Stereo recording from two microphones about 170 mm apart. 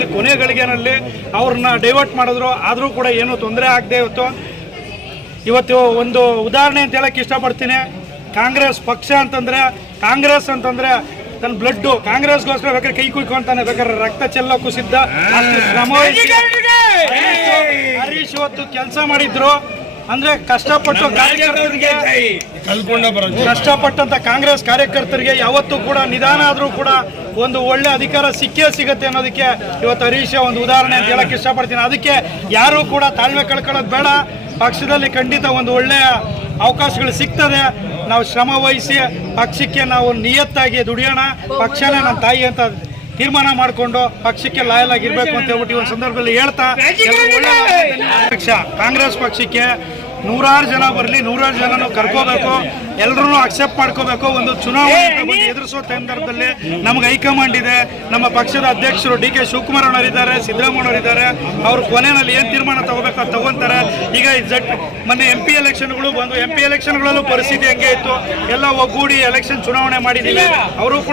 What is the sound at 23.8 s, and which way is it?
Speech, 20° right (ahead or behind).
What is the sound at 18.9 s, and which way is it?
A man's voice, 20° right (ahead or behind).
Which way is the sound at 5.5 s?
10° right (ahead or behind).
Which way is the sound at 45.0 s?
70° right (ahead or behind).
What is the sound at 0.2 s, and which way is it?
A man's voice, 10° right (ahead or behind).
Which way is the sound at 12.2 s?
10° right (ahead or behind).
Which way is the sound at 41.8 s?
15° right (ahead or behind).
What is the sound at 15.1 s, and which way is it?
Speech, 70° right (ahead or behind).